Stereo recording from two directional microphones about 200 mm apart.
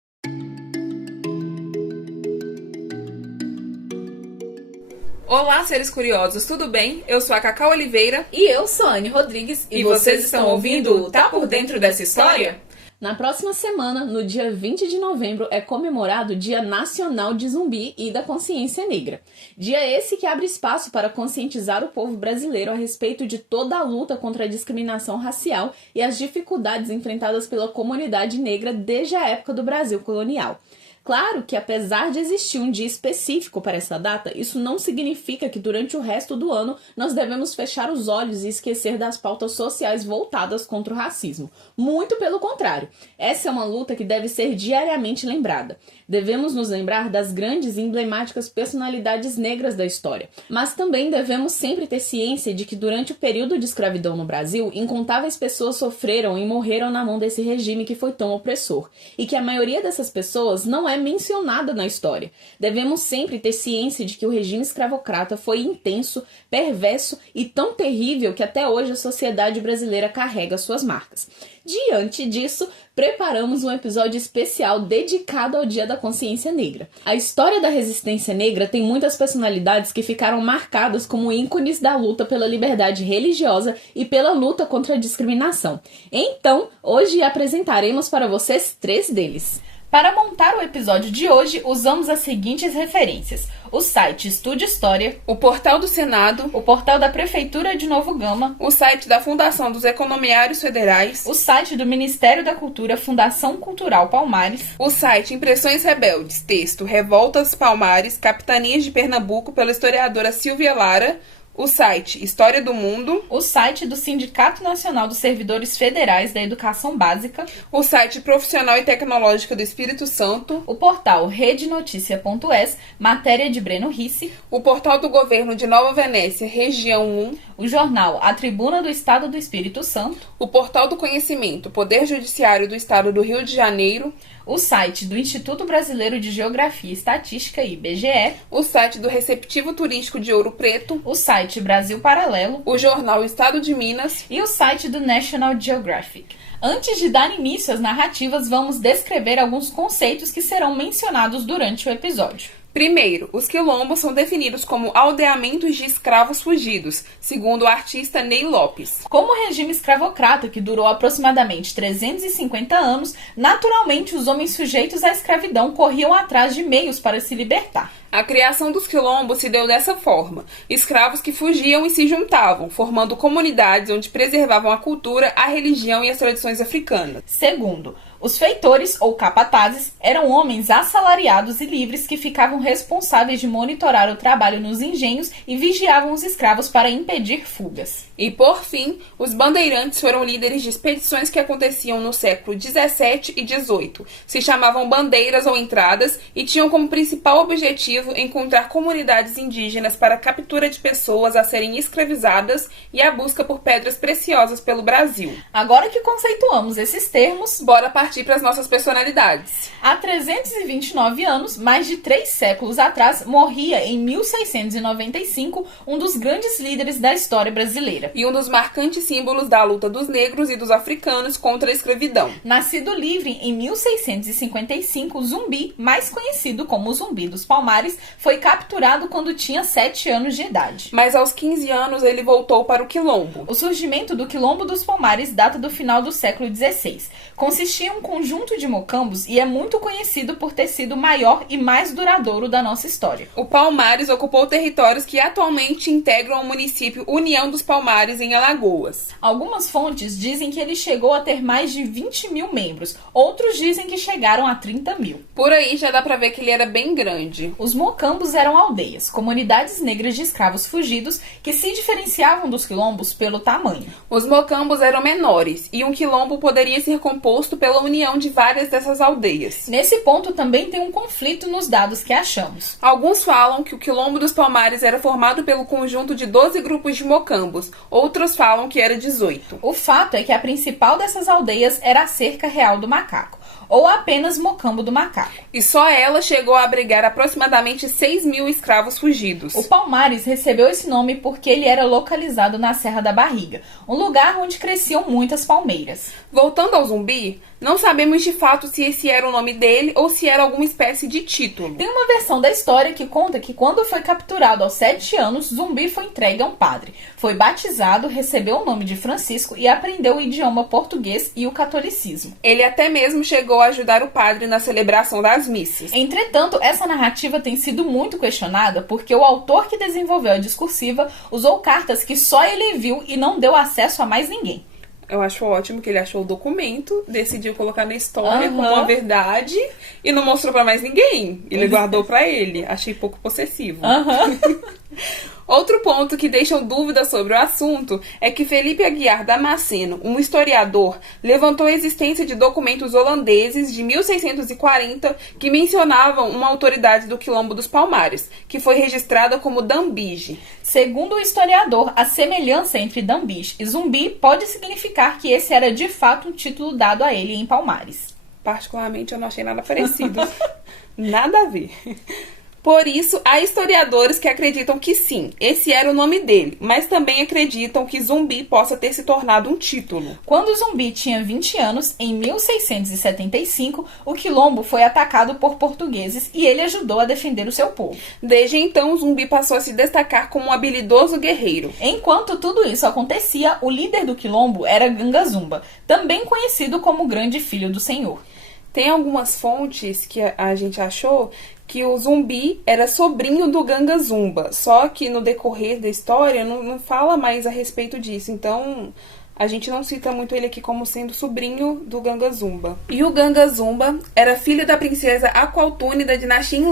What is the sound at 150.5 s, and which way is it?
A woman's voice, 30° right (ahead or behind).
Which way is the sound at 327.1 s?
40° right (ahead or behind).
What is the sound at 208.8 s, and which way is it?
A woman's voice, 25° right (ahead or behind).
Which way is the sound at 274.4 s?
30° right (ahead or behind).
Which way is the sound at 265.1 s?
30° right (ahead or behind).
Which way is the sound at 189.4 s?
25° right (ahead or behind).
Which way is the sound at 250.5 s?
25° right (ahead or behind).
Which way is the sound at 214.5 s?
25° right (ahead or behind).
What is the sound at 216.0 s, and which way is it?
Speech, 25° right (ahead or behind).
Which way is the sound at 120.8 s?
30° right (ahead or behind).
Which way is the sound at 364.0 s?
35° right (ahead or behind).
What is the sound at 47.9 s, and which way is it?
A woman's voice, 25° right (ahead or behind).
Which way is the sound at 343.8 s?
25° right (ahead or behind).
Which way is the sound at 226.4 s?
20° right (ahead or behind).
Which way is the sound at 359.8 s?
30° right (ahead or behind).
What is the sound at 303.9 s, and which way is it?
Speech, 25° right (ahead or behind).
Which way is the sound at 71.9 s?
25° right (ahead or behind).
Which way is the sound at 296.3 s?
25° right (ahead or behind).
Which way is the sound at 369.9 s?
30° right (ahead or behind).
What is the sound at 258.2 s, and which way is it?
Speech, 30° right (ahead or behind).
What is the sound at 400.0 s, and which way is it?
Speech, 25° right (ahead or behind).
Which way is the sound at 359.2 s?
40° right (ahead or behind).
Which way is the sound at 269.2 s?
30° right (ahead or behind).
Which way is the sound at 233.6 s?
25° right (ahead or behind).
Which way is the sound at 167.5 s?
30° right (ahead or behind).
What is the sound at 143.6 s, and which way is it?
A woman's voice, 25° right (ahead or behind).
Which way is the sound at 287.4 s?
30° right (ahead or behind).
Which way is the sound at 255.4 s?
25° right (ahead or behind).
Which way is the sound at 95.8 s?
30° right (ahead or behind).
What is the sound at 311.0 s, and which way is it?
A woman's voice, 25° right (ahead or behind).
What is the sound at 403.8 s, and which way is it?
A woman's voice, 45° right (ahead or behind).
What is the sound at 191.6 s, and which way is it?
A woman's voice, 30° right (ahead or behind).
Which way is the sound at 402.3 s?
35° right (ahead or behind).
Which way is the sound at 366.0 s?
30° right (ahead or behind).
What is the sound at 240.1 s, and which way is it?
Speech, 25° right (ahead or behind).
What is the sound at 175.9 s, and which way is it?
A woman's voice, 25° right (ahead or behind).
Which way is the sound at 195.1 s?
30° right (ahead or behind).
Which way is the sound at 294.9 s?
25° right (ahead or behind).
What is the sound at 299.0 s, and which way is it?
Speech, 30° right (ahead or behind).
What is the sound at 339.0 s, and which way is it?
A woman's voice, 30° right (ahead or behind).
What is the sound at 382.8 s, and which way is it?
Speech, 30° right (ahead or behind).